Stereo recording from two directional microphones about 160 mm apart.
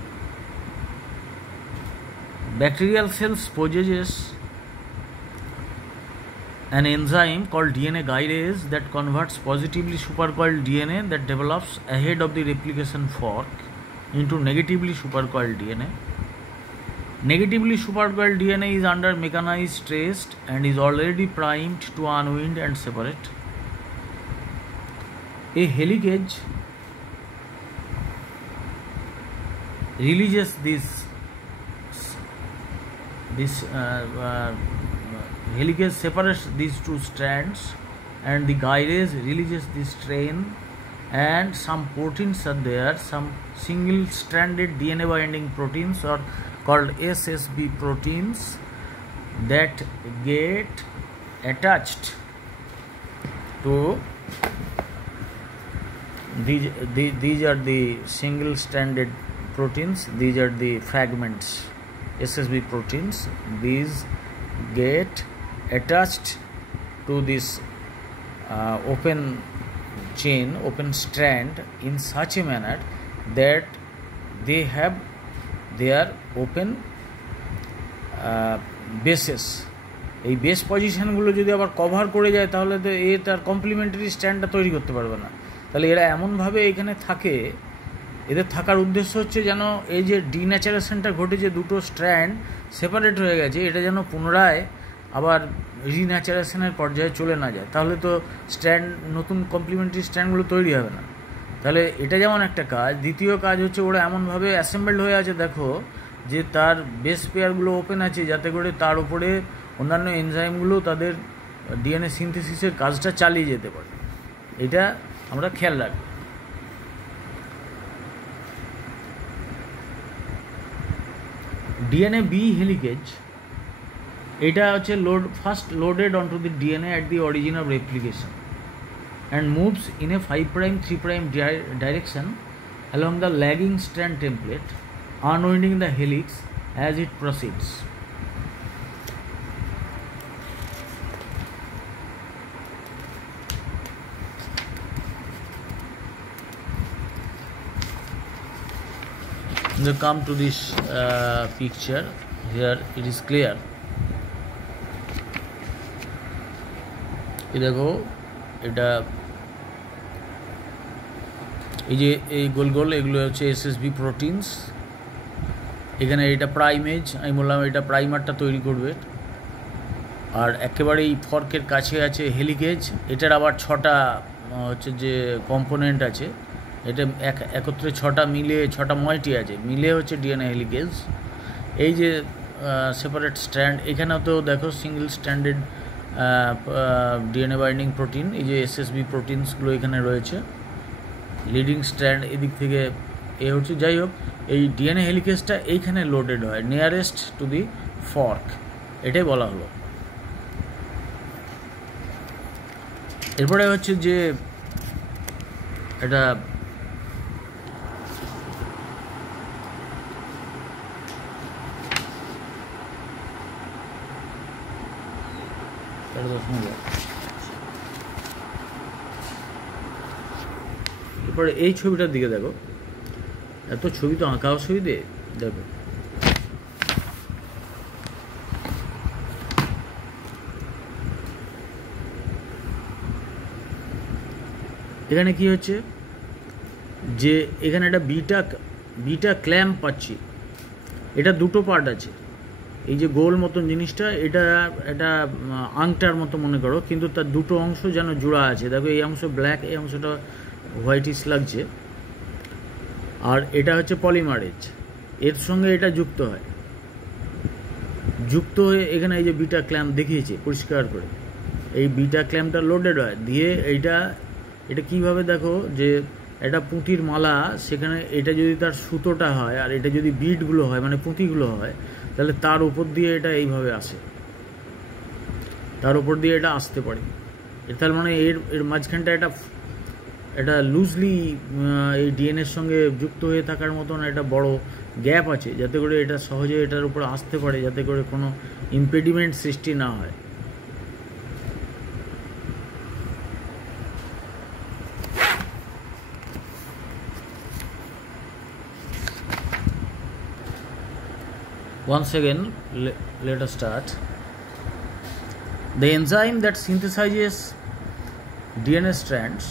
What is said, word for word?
Bacterial cells possesses an enzyme called D N A gyrase that converts positively supercoiled D N A that develops ahead of the replication fork into negatively supercoiled D N A. Negatively supercoiled D N A is under mechanized stress and is already primed to unwind and separate. A helicase releases this this uh, uh, helicase separates these two strands, and the gyrase releases this strain, and some proteins are there, some single stranded D N A binding proteins are called S S B proteins that get attached to these, these, these are the single stranded proteins, these are the fragments, S S B proteins. These get attached to this uh, open chain, open strand in such a manner that they have their open uh, bases. এই base পজিশনগুলো যদি আবার cover করে যায় তাহলে তো এ তার complimentary স্ট্যান্ডটা তৈরি করতে পারবে না। তাহলে এরা এমনভাবে এখানে থাকে, এদের থাকার উদ্দেশ্য হচ্ছে যেন এই যে ডিন্যাচারেশনটা ঘটেছে, দুটো স্ট্র্যান্ড সেপারেট হয়ে গেছে, এটা যেন পুনরায় আবার রিন্যাচারেশনের পর্যায়ে চলে না যায়, তাহলে তো স্ট্র্যান্ড নতুন কমপ্লিমেন্টারি স্ট্র্যান্ডগুলো তৈরি হবে না। তাহলে এটা যেমন একটা কাজ। দ্বিতীয় কাজ হচ্ছে ওরা এমনভাবে অ্যাসেম্বলড হয়ে আছে দেখো যে তার বেস পেয়ারগুলো ওপেন আছে, যাতে করে তার উপরে অন্যান্য এনজাইমগুলো তাদের ডিএনএ সিনথেসিসের কাজটা চালিয়ে যেতে পারে, এটা আমরা খেয়াল রাখব। ডিএনএ বি হেলিকেজ, এটা হচ্ছে load first loaded on to the DNA at the origin of replication and moves in a five prime three prime di direction along the lagging strand template, unwinding the helix as it proceeds. We come to this uh, picture here, it is clear. Here go, it uh, এই যে এই গোল গোল এগুলো হচ্ছে SSB proteins. এখানে এটা primase, আমি বললাম এটা প্রাইমারটা তৈরি করবে। আর একেবারেই ফর্কের কাছে আছে হেলিকেজ, এটার আবার ছটা হচ্ছে যে কম্পোনেন্ট আছে, এটা এক একত্রে ছটা মিলে ছটা ময়টি আছে, মিলে হচ্ছে ডিএনএ হেলিকেজ। এই যে সেপারেট স্ট্র্যান্ড, এখানেও তো দেখো single standard DNA binding protein, এই যে এসএসবি প্রোটিনসগুলো এখানে রয়েছে। লিডিং স্ট্র্যান্ড এদিক থেকে এ হচ্ছে, যাই হোক এই ডিএনএ হেলিকেজটা এইখানে লোডেড হয় নিয়ারেস্ট টু দি ফর্ক, এটাই বলা হলো। এরপরে হচ্ছে যে এটা এরপরে এই ছবিটার দিকে দেখো, এত ছবি তো আঁকা অসুবিধে, দেখো এখানে কি হচ্ছে যে এখানে একটা বিটা বিটা ক্ল্যাম্প পাচ্ছি, এটা দুটো পার্ট আছে। এই যে গোল মতন জিনিসটা, এটা এটা আংটার মতো মনে করো, কিন্তু তার দুটো অংশ যেন জোড়া আছে। দেখো এই অংশ ব্ল্যাক, এই অংশটা হোয়াইটিশ লাগছে। আর এটা হচ্ছে পলিমারেজ, এর সঙ্গে এটা যুক্ত হয়, যুক্ত হয়ে এখানে এই যে বিটা ক্ল্যাম্প দেখিয়েছে পরিষ্কার করে, এই বিটা ক্ল্যাম্পটা লোডেড হয় দিয়ে এইটা এটা কিভাবে দেখো যে এটা পুঁতির মালা, সেখানে এটা যদি তার সুতোটা হয় আর এটা যদি বিটগুলো হয় মানে পুঁতিগুলো হয়, তাহলে তার উপর দিয়ে এটা এইভাবে আসে, তার উপর দিয়ে এটা আসতে পারে। তার মানে এর এর মাঝখানটা এটা এটা লুজলি এই ডিএনএর সঙ্গে যুক্ত হয়ে থাকার মতন একটা বড় গ্যাপ আছে, যাতে করে এটা সহজে এটার উপর আসতে পারে, যাতে করে কোনো ইম্পেডিমেন্ট সৃষ্টি না হয়। Once again, let us start. The enzyme that synthesizes D N A strands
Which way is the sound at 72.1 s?
25° left (ahead or behind).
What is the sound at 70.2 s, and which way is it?
Speech, 25° left (ahead or behind).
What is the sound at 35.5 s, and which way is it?
Speech, 15° left (ahead or behind).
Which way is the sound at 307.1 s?
20° left (ahead or behind).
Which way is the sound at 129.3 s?
5° right (ahead or behind).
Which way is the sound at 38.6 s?
15° left (ahead or behind).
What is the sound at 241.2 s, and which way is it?
Speech, 10° left (ahead or behind).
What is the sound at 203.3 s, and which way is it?
Speech, 10° left (ahead or behind).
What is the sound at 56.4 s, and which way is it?
Speech, 15° left (ahead or behind).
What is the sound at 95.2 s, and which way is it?
A man's voice, 20° left (ahead or behind).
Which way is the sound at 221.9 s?
5° left (ahead or behind).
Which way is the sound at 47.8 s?
15° left (ahead or behind).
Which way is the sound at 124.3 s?
Centre (ahead or behind).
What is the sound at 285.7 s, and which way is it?
Speech, 10° left (ahead or behind).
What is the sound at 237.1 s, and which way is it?
Speech, 5° left (ahead or behind).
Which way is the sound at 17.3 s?
5° left (ahead or behind).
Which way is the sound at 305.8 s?
5° left (ahead or behind).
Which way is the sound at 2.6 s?
Centre (ahead or behind).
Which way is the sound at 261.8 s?
10° left (ahead or behind).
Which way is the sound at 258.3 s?
10° left (ahead or behind).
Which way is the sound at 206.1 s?
5° right (ahead or behind).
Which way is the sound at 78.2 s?
25° left (ahead or behind).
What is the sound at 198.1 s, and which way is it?
Speech, 5° left (ahead or behind).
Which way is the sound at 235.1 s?
10° left (ahead or behind).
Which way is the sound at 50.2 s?
10° left (ahead or behind).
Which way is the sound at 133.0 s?
5° right (ahead or behind).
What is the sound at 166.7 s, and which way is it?
Speech, centre (ahead or behind).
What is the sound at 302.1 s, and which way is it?
Speech, 5° left (ahead or behind).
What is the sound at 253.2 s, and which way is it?
Speech, 10° left (ahead or behind).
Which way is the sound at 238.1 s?
5° left (ahead or behind).